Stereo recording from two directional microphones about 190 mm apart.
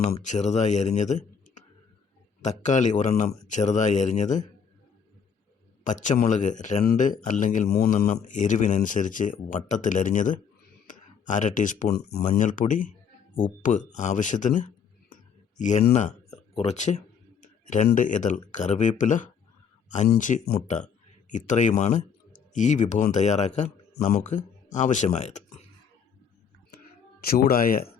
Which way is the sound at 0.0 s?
40° left (ahead or behind).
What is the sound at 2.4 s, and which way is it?
Speech, 40° left (ahead or behind).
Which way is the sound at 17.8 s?
45° left (ahead or behind).